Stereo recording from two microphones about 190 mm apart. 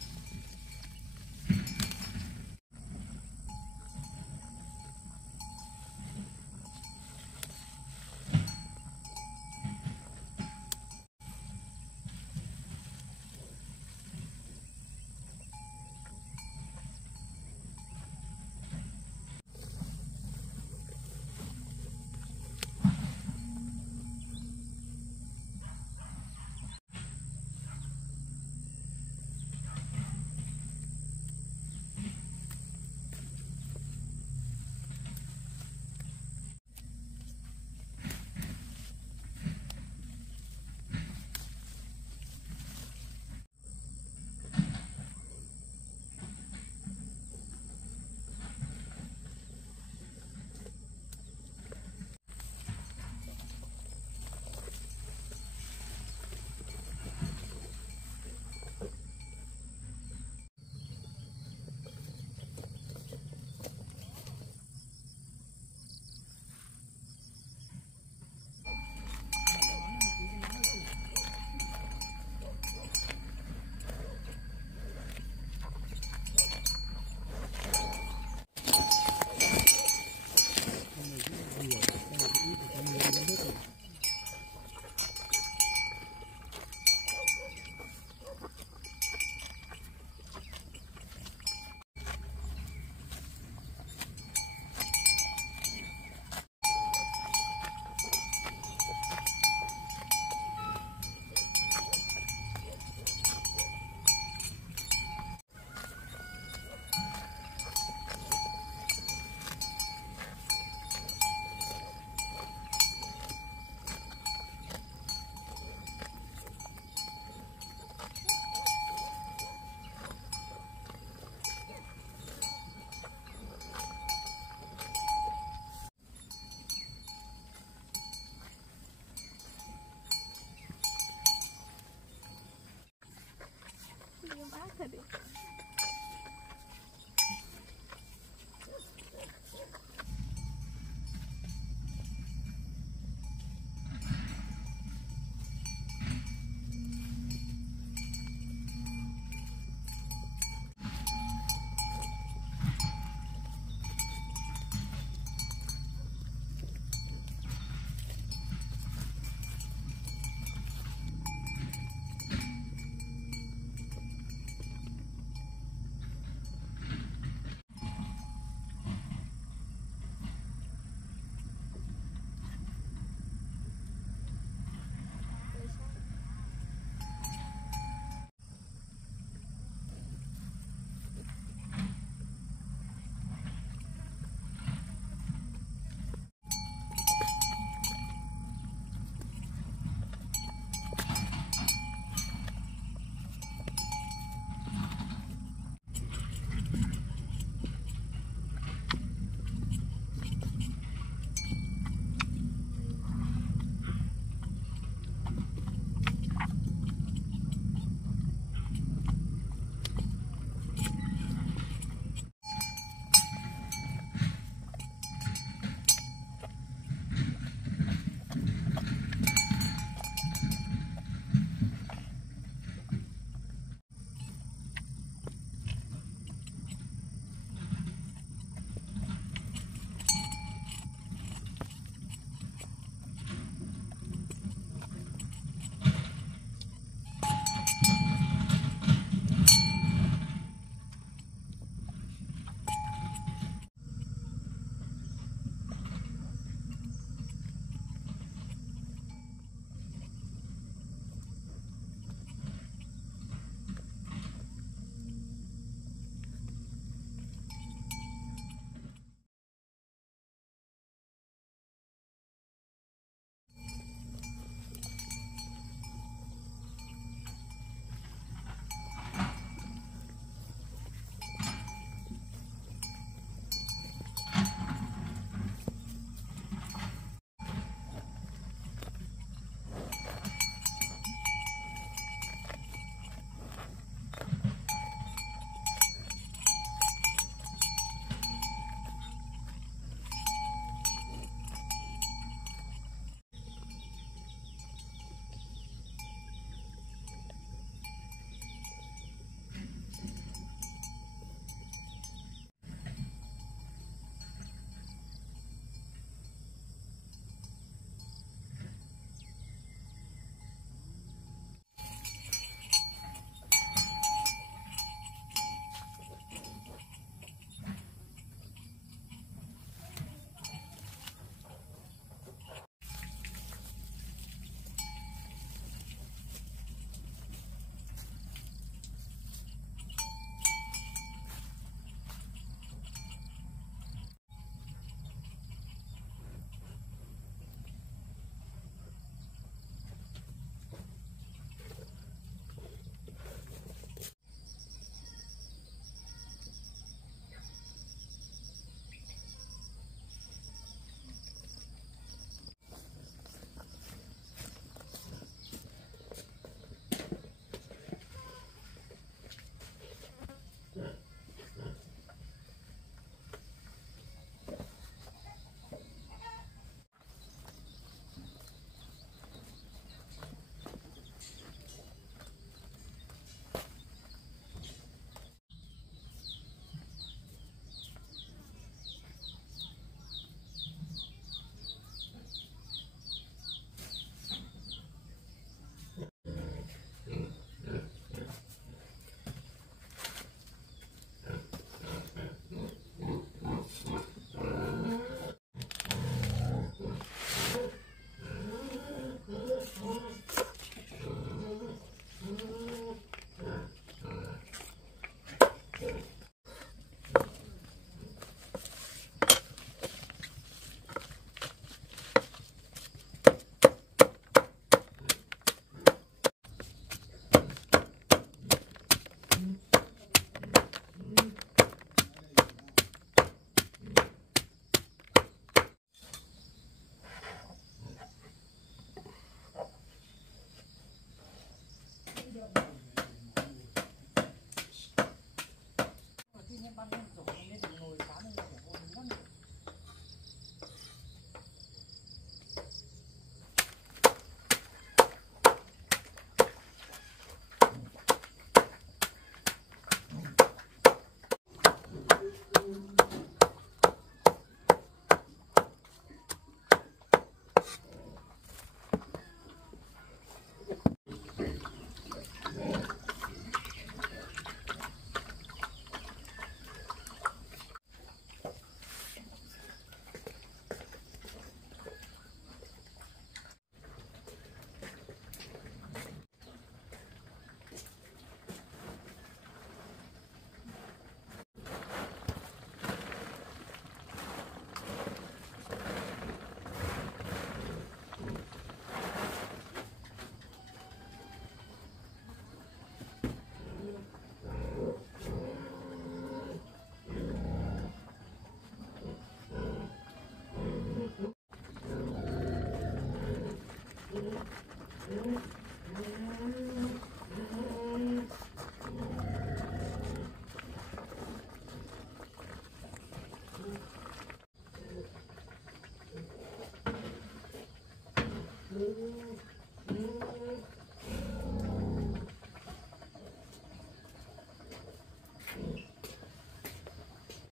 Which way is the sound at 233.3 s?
30° right (ahead or behind).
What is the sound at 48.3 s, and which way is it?
Train, 20° left (ahead or behind).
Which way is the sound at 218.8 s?
60° left (ahead or behind).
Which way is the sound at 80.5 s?
45° left (ahead or behind).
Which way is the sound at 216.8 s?
55° left (ahead or behind).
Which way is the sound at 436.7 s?
35° left (ahead or behind).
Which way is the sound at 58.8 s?
10° right (ahead or behind).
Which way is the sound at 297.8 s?
5° left (ahead or behind).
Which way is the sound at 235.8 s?
30° right (ahead or behind).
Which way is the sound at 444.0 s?
Centre (ahead or behind).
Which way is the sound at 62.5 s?
25° left (ahead or behind).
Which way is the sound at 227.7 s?
30° right (ahead or behind).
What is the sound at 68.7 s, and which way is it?
Cowbell, 10° right (ahead or behind).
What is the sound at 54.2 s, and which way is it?
Music, 25° left (ahead or behind).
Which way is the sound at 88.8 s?
40° right (ahead or behind).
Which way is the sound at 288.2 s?
10° left (ahead or behind).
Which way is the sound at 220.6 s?
55° left (ahead or behind).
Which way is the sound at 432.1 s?
Centre (ahead or behind).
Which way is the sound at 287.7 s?
10° left (ahead or behind).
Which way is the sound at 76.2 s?
15° right (ahead or behind).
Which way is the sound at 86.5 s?
35° right (ahead or behind).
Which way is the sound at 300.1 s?
15° left (ahead or behind).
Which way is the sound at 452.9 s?
Centre (ahead or behind).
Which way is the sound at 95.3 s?
35° left (ahead or behind).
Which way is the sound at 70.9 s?
10° right (ahead or behind).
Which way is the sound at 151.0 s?
20° right (ahead or behind).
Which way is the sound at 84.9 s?
35° right (ahead or behind).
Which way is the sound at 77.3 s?
5° right (ahead or behind).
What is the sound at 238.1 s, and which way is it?
Train, 30° right (ahead or behind).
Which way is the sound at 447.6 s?
Centre (ahead or behind).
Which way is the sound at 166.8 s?
55° left (ahead or behind).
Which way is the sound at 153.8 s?
10° left (ahead or behind).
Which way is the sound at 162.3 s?
50° left (ahead or behind).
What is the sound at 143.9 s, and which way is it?
Music, 60° right (ahead or behind).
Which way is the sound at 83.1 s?
50° left (ahead or behind).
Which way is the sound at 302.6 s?
55° right (ahead or behind).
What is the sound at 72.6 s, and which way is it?
Clink, 15° right (ahead or behind).